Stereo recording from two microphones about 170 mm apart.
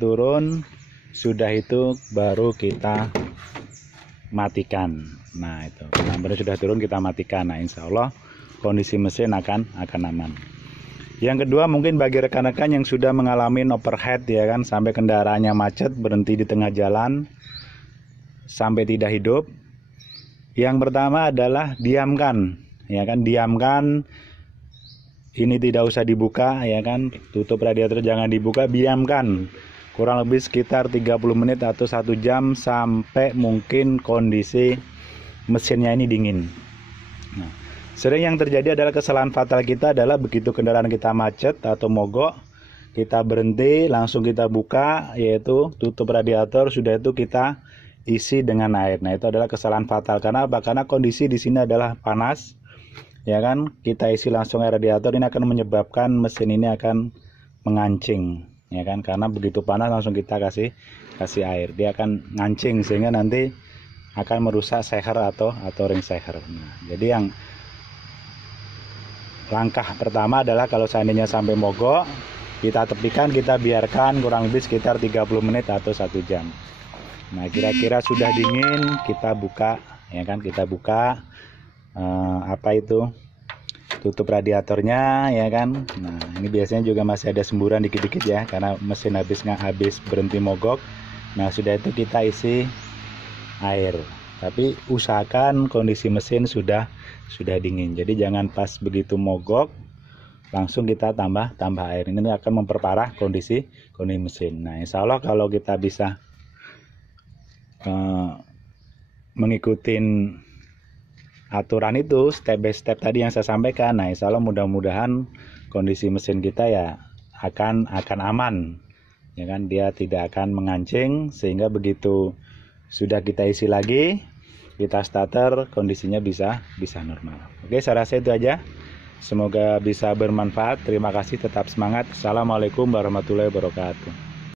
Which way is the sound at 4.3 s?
Centre (ahead or behind).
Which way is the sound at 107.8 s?
15° left (ahead or behind).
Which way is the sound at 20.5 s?
15° left (ahead or behind).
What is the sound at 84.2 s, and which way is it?
Speech, centre (ahead or behind).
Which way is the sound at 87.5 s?
Centre (ahead or behind).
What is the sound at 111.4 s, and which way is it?
Speech, 15° left (ahead or behind).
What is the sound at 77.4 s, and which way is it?
Speech, 15° left (ahead or behind).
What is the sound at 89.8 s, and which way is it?
Speech, 5° left (ahead or behind).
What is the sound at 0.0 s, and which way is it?
A man's voice, 15° left (ahead or behind).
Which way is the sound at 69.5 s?
15° left (ahead or behind).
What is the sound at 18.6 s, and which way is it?
Speech, 20° left (ahead or behind).